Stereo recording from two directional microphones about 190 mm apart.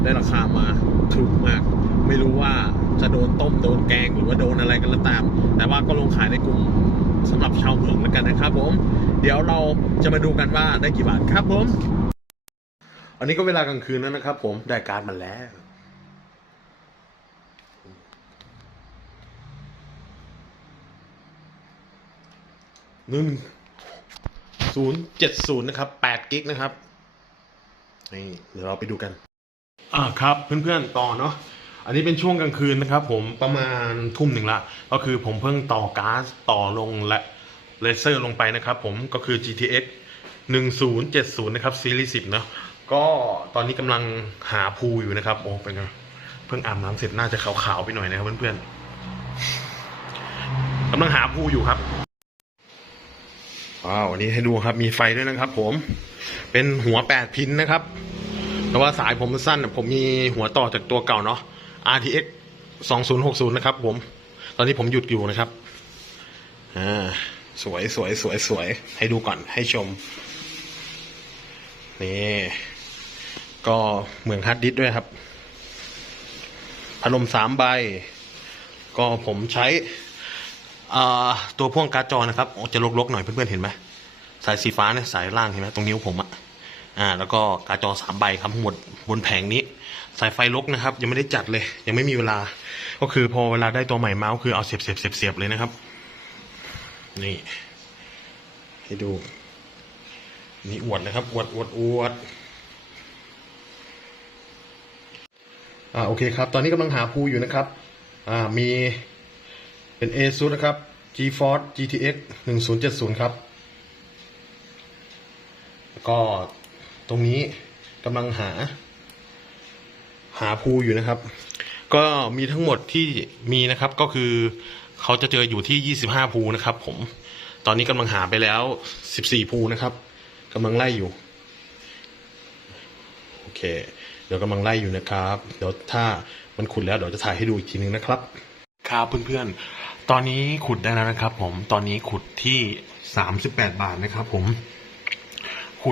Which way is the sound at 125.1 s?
5° right (ahead or behind).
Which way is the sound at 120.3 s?
Centre (ahead or behind).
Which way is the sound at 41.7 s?
10° left (ahead or behind).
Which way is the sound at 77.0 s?
Centre (ahead or behind).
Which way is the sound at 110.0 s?
5° left (ahead or behind).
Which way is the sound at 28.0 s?
15° left (ahead or behind).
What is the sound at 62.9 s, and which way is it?
Speech, centre (ahead or behind).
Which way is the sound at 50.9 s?
10° left (ahead or behind).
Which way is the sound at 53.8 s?
10° left (ahead or behind).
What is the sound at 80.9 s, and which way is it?
Speech, centre (ahead or behind).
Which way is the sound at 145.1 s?
10° left (ahead or behind).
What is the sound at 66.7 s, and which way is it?
Speech, 10° right (ahead or behind).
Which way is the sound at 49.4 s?
15° left (ahead or behind).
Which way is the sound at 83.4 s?
Centre (ahead or behind).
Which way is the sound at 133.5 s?
Centre (ahead or behind).